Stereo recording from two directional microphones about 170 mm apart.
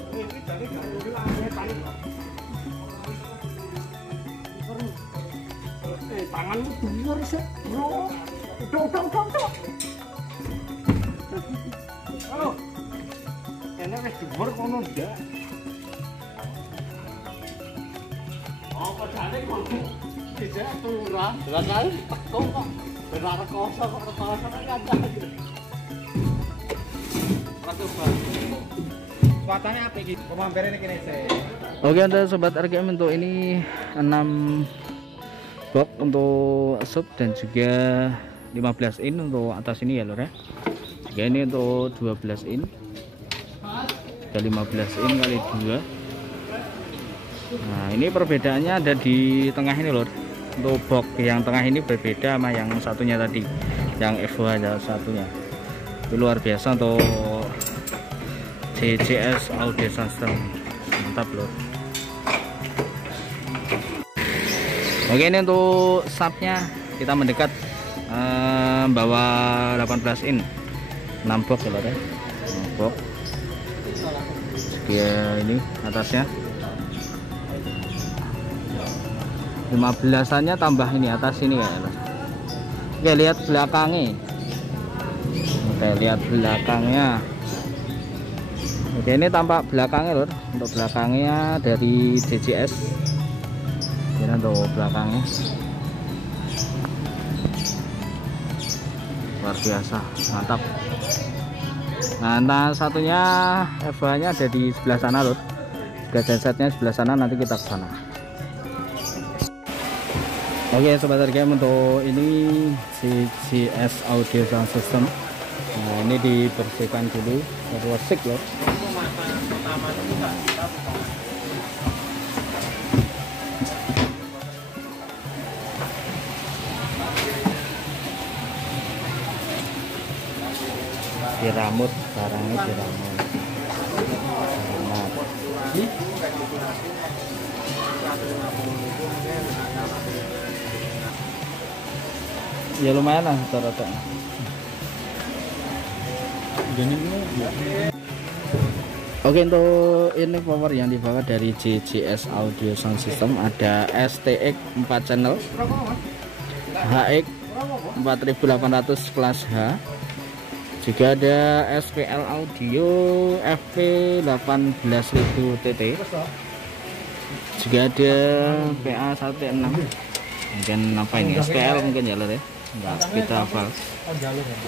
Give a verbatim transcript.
Eh, tanganmu bener sih, bro. Udah, udah, udah, udah. Oh, enak wis dhuwur kono ndak. Apa jane kono? Dijak turun. Lah kali teko kok. Benar rekoso kok rekoso kan kancah. Coba. Kuatannya apa iki? Pemampirane kene sih. Oke, Anda sobat R G M, untuk ini enam box untuk sub dan juga lima belas in untuk atas ini ya lor ya. Juga ini untuk dua belas in dan lima belas in kali dua. Nah, ini perbedaannya ada di tengah ini lor. Untuk box yang tengah ini berbeda sama yang satunya tadi, yang F dua ada satunya. Itu luar biasa untuk C C S Audio System, mantap lor. Oke, ini untuk subnya kita mendekat eh, bawa delapan belas in enam box ya lor ya. enam box ya, ini atasnya lima belasannya tambah ini atas ini ya lor. Oke, lihat belakangnya. Oke, lihat belakangnya. Oke, ini tampak belakangnya lor. Untuk belakangnya dari C C S. Ini untuk belakangnya luar biasa, mantap. Nah, nah satunya F dua nya ada di sebelah sana lor. Gas gensetnya sebelah sana, nanti kita ke sana. Oke sobat R G M, untuk ini C C S Audio Sound System. Nah, ini dibersihkan dulu, resik loh. Diramut, barangnya diramut. Ya lumayan lah rata-rata. Oke, untuk ini power yang dibawa dari C C S Audio Sound System ada S T X empat channel, H X empat ribu delapan ratus kelas H, juga ada S P L Audio F P delapan belas ribu T T, juga ada P A satu T enam. Mungkin apa ini S P L mungkin ya lor ya, enggak kita hafal.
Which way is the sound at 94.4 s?
5° left (ahead or behind).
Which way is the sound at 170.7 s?
15° right (ahead or behind).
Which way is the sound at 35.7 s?
35° right (ahead or behind).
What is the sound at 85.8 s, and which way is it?
Speech, 20° left (ahead or behind).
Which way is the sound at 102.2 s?
20° left (ahead or behind).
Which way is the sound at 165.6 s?
20° right (ahead or behind).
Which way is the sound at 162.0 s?
20° right (ahead or behind).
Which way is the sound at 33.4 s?
20° right (ahead or behind).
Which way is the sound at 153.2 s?
45° right (ahead or behind).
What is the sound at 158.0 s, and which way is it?
A man's voice, 35° right (ahead or behind).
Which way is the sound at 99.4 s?
15° left (ahead or behind).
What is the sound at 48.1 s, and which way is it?
Speech, 5° left (ahead or behind).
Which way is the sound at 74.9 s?
20° left (ahead or behind).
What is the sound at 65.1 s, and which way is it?
Speech, centre (ahead or behind).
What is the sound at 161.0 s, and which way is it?
A man's voice, 30° right (ahead or behind).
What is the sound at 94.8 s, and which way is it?
Speech, 20° left (ahead or behind).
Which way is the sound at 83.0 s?
20° left (ahead or behind).